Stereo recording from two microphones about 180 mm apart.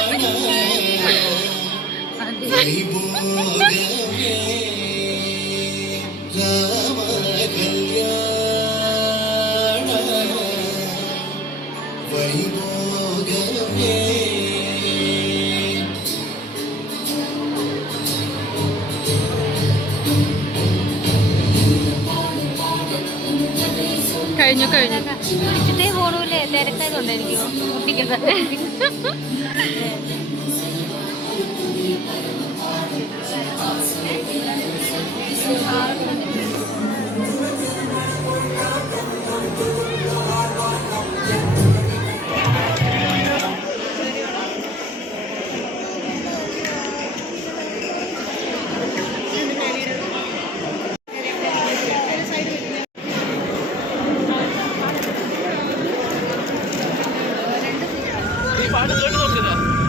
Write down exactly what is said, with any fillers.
കഴിഞ്ഞു കഴിഞ്ഞു വിളിച്ചിട്ടേ പോണൂല്ലേ തിരക്കായതുകൊണ്ടായിരിക്കും കുട്ടിക്കുന്നത്. പാട്ട് കേട്ട് നോക്കുക.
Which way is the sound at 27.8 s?
25° left (ahead or behind).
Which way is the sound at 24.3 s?
20° left (ahead or behind).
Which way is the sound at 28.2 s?
5° left (ahead or behind).